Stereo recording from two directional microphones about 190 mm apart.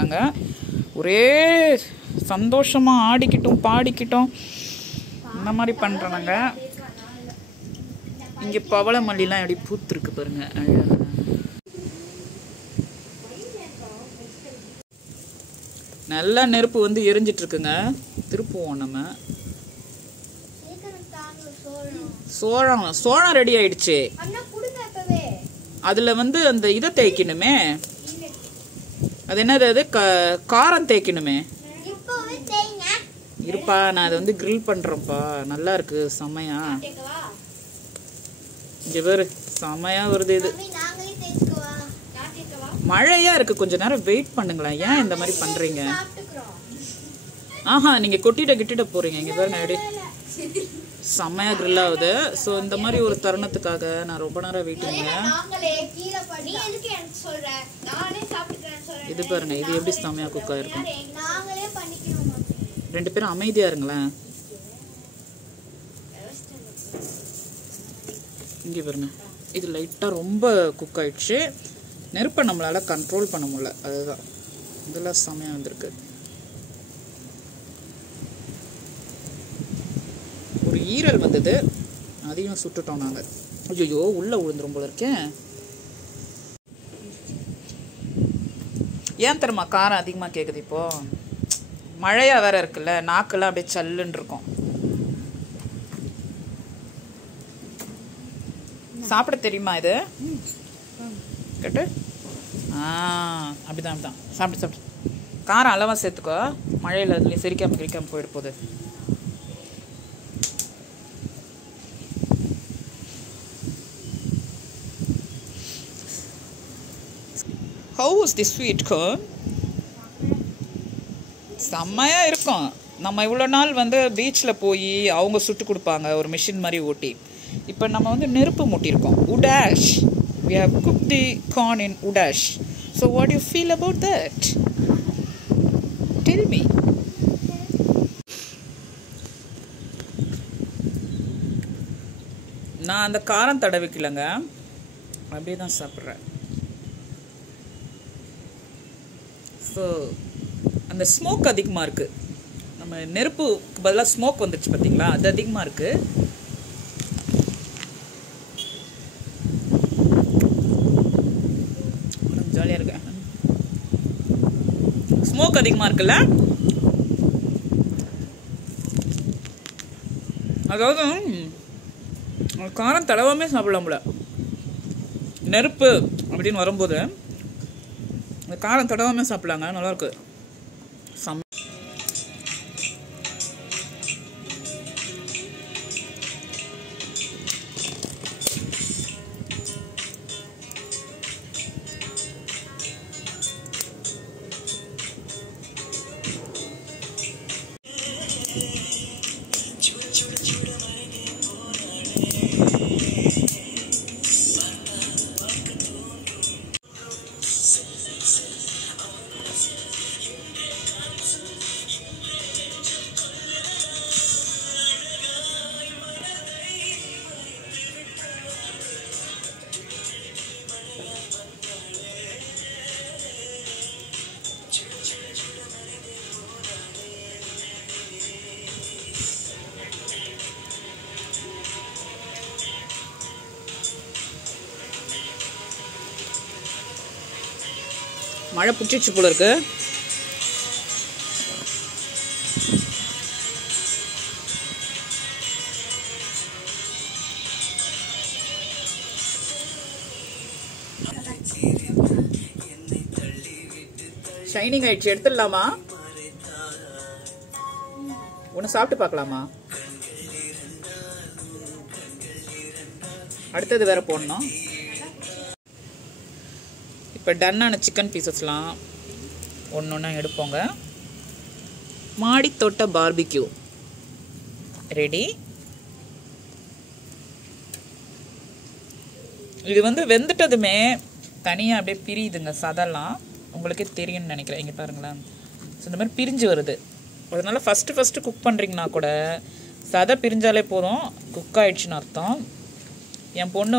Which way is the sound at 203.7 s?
40° left (ahead or behind).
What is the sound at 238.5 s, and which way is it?
Speech, 10° right (ahead or behind).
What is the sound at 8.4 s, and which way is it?
Speech, 5° left (ahead or behind).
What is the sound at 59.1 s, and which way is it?
Speech, 15° right (ahead or behind).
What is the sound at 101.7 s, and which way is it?
Speech, 5° left (ahead or behind).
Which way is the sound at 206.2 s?
45° left (ahead or behind).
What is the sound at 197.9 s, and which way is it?
Music, 40° left (ahead or behind).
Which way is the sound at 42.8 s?
15° right (ahead or behind).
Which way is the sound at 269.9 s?
Centre (ahead or behind).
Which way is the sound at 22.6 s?
15° right (ahead or behind).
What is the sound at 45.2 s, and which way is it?
Speech, 15° right (ahead or behind).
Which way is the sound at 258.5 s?
15° right (ahead or behind).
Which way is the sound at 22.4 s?
20° right (ahead or behind).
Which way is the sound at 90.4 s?
5° left (ahead or behind).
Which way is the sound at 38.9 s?
15° right (ahead or behind).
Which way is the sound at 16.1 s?
10° right (ahead or behind).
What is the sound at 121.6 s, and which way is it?
Speech, centre (ahead or behind).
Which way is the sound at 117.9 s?
Centre (ahead or behind).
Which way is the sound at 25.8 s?
15° right (ahead or behind).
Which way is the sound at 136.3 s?
Centre (ahead or behind).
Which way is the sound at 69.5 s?
10° right (ahead or behind).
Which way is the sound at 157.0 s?
5° right (ahead or behind).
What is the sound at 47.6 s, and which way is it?
Speech, 15° right (ahead or behind).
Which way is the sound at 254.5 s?
15° right (ahead or behind).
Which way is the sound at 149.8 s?
10° right (ahead or behind).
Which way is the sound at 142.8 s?
10° right (ahead or behind).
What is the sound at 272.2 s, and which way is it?
Speech, 10° right (ahead or behind).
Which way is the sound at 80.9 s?
15° right (ahead or behind).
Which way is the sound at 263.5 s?
15° right (ahead or behind).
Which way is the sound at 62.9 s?
15° right (ahead or behind).